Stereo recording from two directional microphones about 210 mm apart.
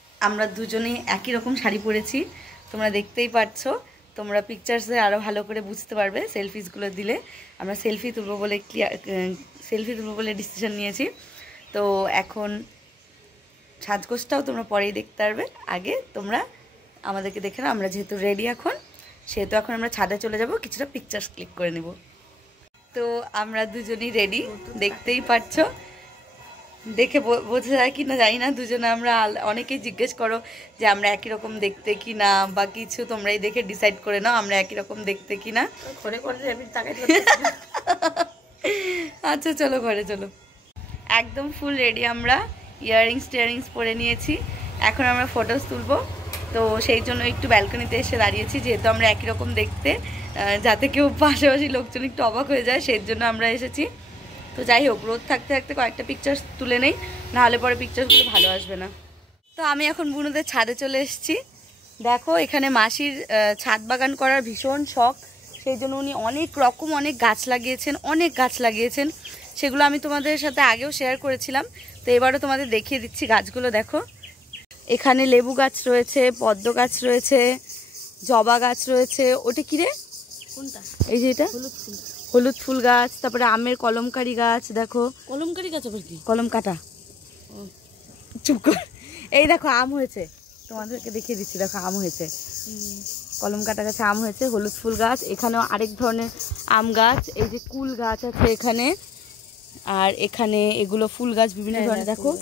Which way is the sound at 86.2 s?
5° left (ahead or behind).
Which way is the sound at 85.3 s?
30° right (ahead or behind).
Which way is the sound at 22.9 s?
Centre (ahead or behind).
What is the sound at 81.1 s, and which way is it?
Speech, 15° left (ahead or behind).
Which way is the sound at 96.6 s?
30° left (ahead or behind).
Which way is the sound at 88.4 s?
25° left (ahead or behind).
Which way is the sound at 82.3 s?
5° left (ahead or behind).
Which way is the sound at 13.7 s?
5° left (ahead or behind).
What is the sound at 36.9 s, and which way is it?
A woman's voice, centre (ahead or behind).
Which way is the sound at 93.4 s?
5° left (ahead or behind).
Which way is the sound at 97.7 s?
15° left (ahead or behind).